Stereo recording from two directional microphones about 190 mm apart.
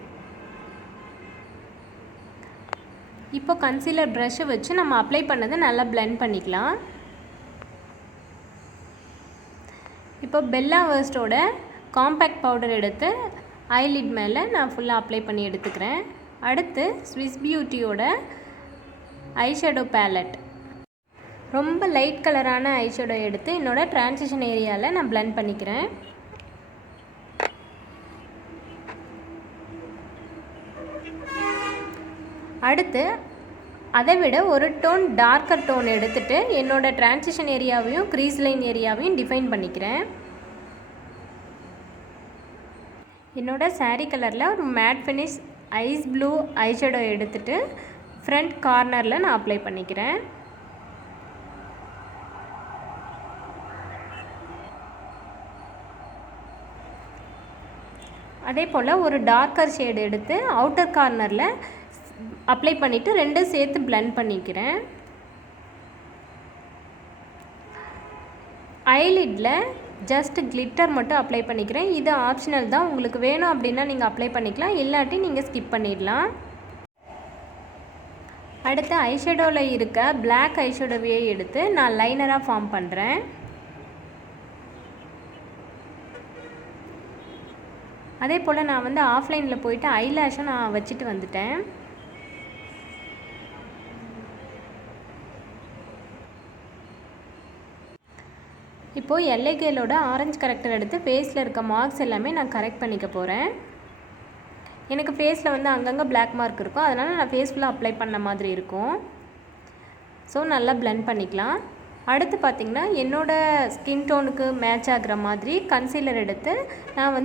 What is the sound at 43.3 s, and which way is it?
A woman's voice, 15° right (ahead or behind).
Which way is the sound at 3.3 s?
20° right (ahead or behind).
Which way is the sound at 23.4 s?
15° right (ahead or behind).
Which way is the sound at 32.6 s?
15° right (ahead or behind).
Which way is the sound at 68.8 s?
20° right (ahead or behind).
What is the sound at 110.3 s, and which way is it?
A woman's voice, 15° right (ahead or behind).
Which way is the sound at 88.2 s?
15° right (ahead or behind).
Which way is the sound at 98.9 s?
20° right (ahead or behind).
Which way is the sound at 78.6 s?
15° right (ahead or behind).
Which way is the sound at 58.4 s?
10° right (ahead or behind).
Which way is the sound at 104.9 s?
15° right (ahead or behind).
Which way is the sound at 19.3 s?
20° right (ahead or behind).